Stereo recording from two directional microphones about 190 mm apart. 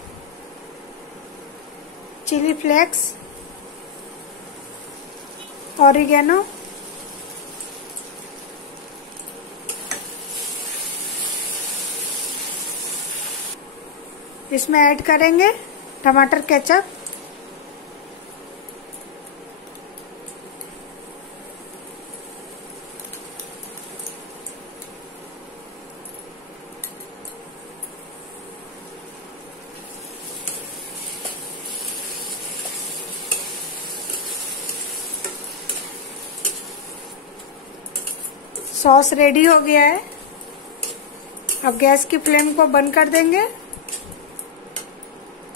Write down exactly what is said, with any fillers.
Chilli flakes, oregano, इसमें add करेंगे टमाटर केचप, सॉस रेडी हो गया है। अब गैस की फ्लेम को बंद कर देंगे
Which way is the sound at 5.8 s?
45° left (ahead or behind).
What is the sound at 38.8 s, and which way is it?
A woman's voice, 40° left (ahead or behind).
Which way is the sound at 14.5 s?
45° left (ahead or behind).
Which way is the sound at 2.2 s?
40° left (ahead or behind).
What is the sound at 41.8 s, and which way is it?
Speech, 45° left (ahead or behind).